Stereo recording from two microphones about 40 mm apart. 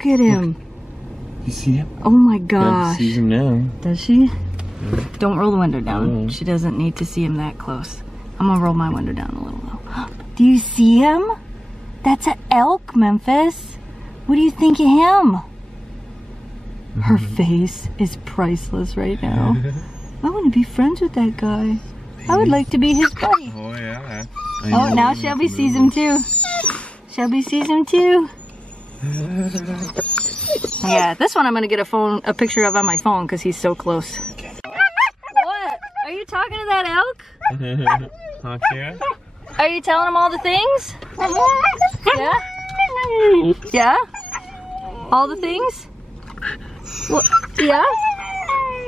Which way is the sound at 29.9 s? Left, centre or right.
Left.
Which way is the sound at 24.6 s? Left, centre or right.
Left.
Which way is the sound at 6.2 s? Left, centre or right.
Centre.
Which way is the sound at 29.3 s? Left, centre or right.
Centre.